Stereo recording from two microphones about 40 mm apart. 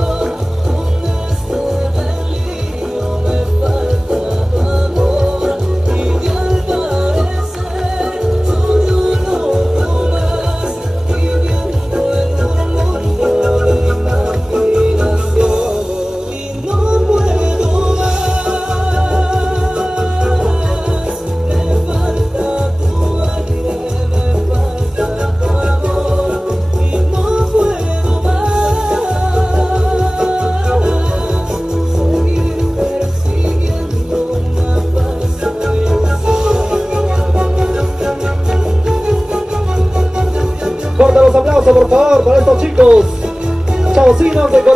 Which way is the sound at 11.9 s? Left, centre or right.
Right.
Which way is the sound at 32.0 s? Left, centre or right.
Centre.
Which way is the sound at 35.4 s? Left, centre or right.
Centre.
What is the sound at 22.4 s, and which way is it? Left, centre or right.
Music, right.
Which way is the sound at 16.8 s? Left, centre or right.
Right.